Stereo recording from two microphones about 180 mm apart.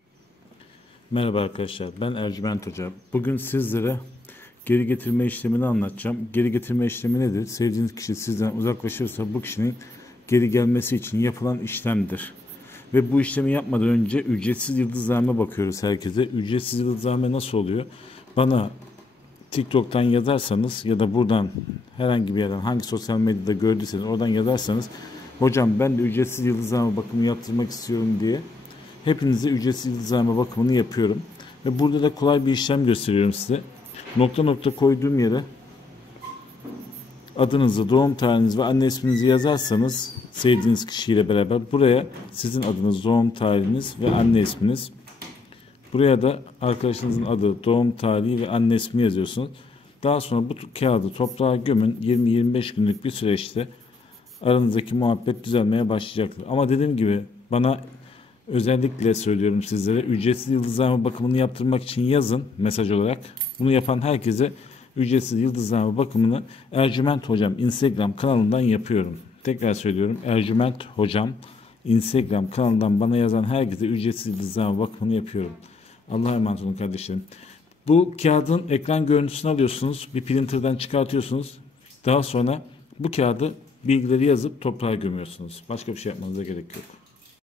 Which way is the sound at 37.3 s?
30° left (ahead or behind).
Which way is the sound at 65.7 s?
35° left (ahead or behind).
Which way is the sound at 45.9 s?
35° left (ahead or behind).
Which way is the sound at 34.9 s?
20° left (ahead or behind).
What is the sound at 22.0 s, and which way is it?
A man's voice, 25° left (ahead or behind).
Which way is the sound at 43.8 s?
30° left (ahead or behind).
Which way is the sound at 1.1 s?
30° left (ahead or behind).